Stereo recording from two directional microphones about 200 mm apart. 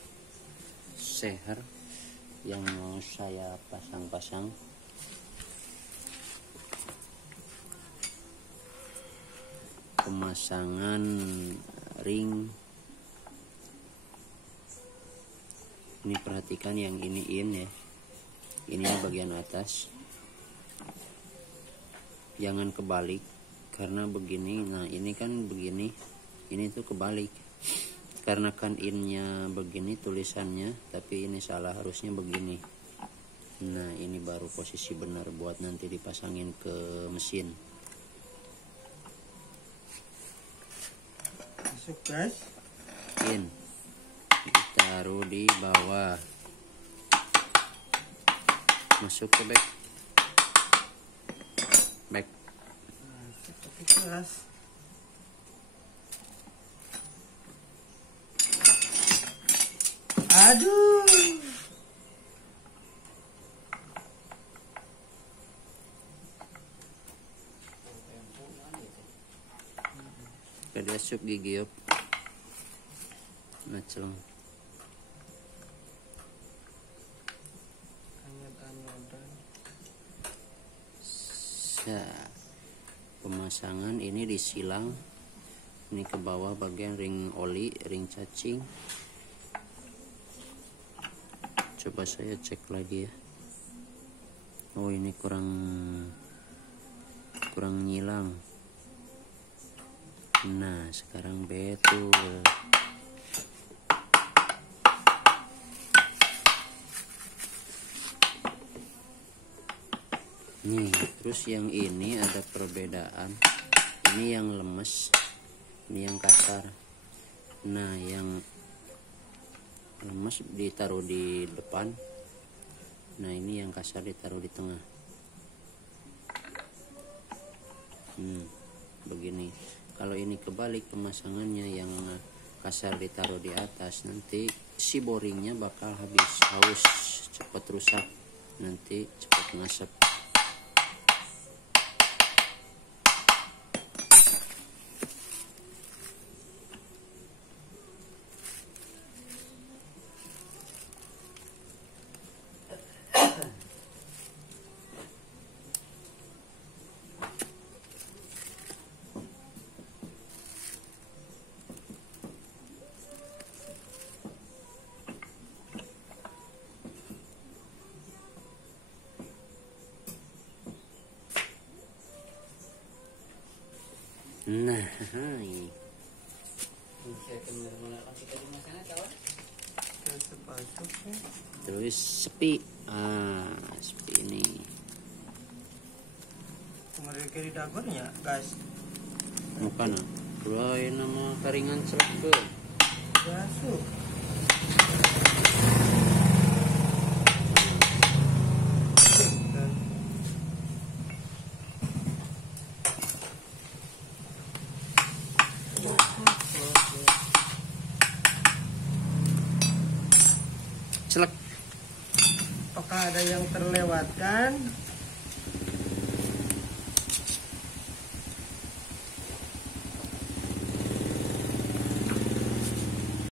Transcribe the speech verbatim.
seher yang mau saya pasang-pasang. Pemasangan ring ini, perhatikan yang ini in ya, ini bagian atas, jangan kebalik karena begini. Nah ini kan begini, ini tuh kebalik karena kan innya begini tulisannya, tapi ini salah, harusnya begini. Nah ini baru posisi benar buat nanti dipasangin ke mesin. Masuk guys, in ditaruh di bawah, masuk ke back back masuk ke keras. Aduh, kada sup gigi yop macam pemasangan ini disilang ini ke bawah bagian ring oli, ring cacing. Coba saya cek lagi ya. Oh ini kurang kurang nyilang. Nah sekarang betul. Nih terus yang ini ada perbedaan, ini yang lemes, ini yang kasar. Nah yang lemes ditaruh di depan, nah ini yang kasar ditaruh di tengah. Hmm, begini. Kalau ini kebalik pemasangannya, yang kasar ditaruh di atas, nanti si boringnya bakal habis, haus, cepat rusak, nanti cepat ngasep. Nah, hai. Terus sepi, ah, sepi ini. Kemarin kiri dagornya, guys. Bukan, ah. Keluarin nama taringan serba. Masuk. Celek. Apakah ada yang terlewatkan?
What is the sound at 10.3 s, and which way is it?
Speech, 40° right (ahead or behind).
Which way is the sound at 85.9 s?
45° right (ahead or behind).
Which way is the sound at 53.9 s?
5° left (ahead or behind).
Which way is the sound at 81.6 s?
45° right (ahead or behind).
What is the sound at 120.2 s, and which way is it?
Speech, 45° right (ahead or behind).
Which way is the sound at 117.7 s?
45° right (ahead or behind).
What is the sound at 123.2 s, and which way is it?
Speech, 40° right (ahead or behind).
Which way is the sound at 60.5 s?
10° left (ahead or behind).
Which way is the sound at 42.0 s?
5° left (ahead or behind).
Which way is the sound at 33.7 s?
40° right (ahead or behind).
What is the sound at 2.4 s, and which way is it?
Speech, 35° right (ahead or behind).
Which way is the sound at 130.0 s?
45° right (ahead or behind).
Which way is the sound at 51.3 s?
5° left (ahead or behind).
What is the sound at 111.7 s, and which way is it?
Cutlery, 45° right (ahead or behind).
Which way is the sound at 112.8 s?
50° right (ahead or behind).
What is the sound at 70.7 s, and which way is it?
Speech, 45° right (ahead or behind).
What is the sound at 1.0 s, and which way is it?
Speech, 50° right (ahead or behind).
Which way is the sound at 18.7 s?
40° right (ahead or behind).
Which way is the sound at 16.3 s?
40° right (ahead or behind).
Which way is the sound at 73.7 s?
50° right (ahead or behind).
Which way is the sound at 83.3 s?
45° right (ahead or behind).